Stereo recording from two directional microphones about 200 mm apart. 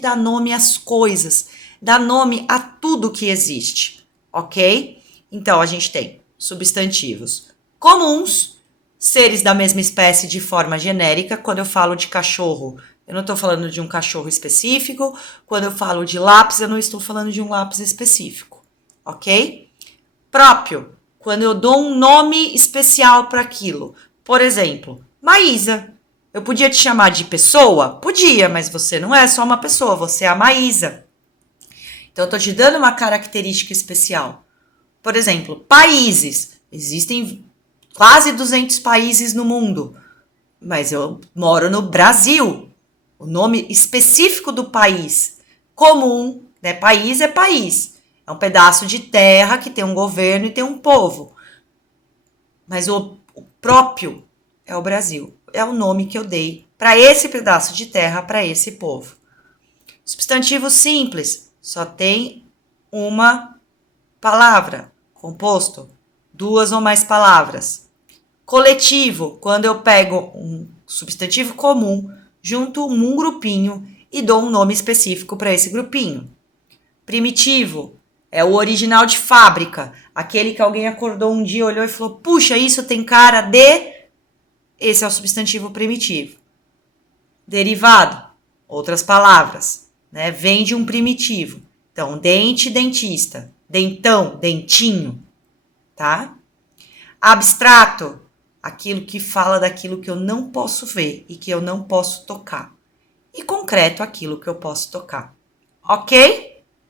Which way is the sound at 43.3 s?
15° left (ahead or behind).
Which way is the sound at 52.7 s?
20° left (ahead or behind).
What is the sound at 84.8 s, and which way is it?
Speech, 15° left (ahead or behind).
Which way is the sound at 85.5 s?
15° left (ahead or behind).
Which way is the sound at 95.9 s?
15° left (ahead or behind).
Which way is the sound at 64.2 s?
15° left (ahead or behind).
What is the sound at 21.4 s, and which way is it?
A woman's voice, 25° left (ahead or behind).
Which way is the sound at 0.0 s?
20° left (ahead or behind).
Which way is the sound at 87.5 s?
15° left (ahead or behind).